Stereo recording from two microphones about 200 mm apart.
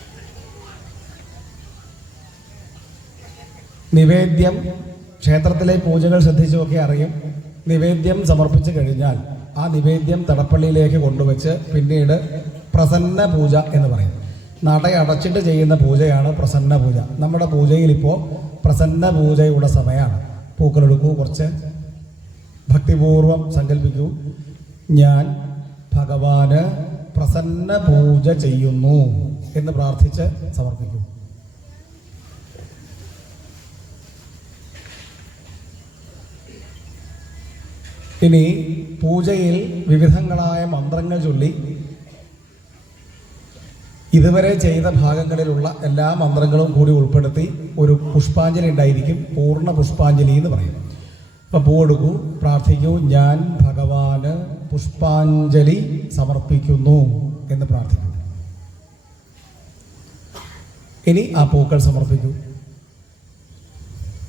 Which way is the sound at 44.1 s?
60° right (ahead or behind).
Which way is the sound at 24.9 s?
60° right (ahead or behind).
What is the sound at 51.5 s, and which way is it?
A man's voice, 60° right (ahead or behind).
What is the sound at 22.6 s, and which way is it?
A man's voice, 55° right (ahead or behind).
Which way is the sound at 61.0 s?
60° right (ahead or behind).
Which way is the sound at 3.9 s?
60° right (ahead or behind).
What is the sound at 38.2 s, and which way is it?
A woman's voice, 55° right (ahead or behind).